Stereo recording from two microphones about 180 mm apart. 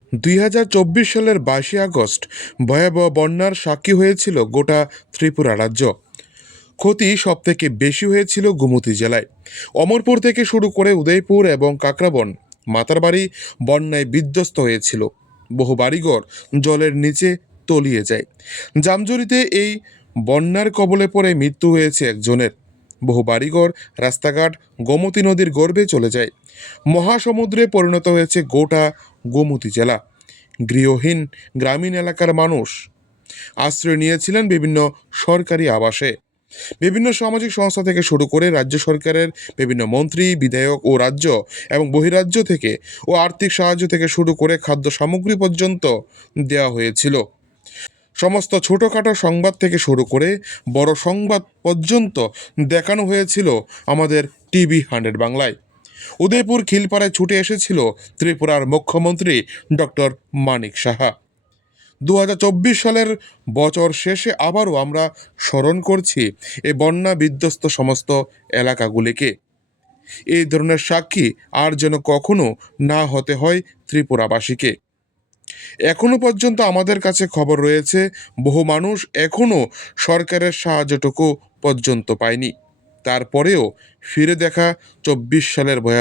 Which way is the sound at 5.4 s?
55° left (ahead or behind).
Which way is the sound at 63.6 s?
55° left (ahead or behind).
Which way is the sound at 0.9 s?
50° left (ahead or behind).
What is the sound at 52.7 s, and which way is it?
Speech, 55° left (ahead or behind).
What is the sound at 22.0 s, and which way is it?
Speech, 50° left (ahead or behind).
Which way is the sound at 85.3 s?
50° left (ahead or behind).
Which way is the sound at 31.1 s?
40° left (ahead or behind).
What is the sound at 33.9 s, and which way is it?
Speech, 50° left (ahead or behind).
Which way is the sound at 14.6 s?
50° left (ahead or behind).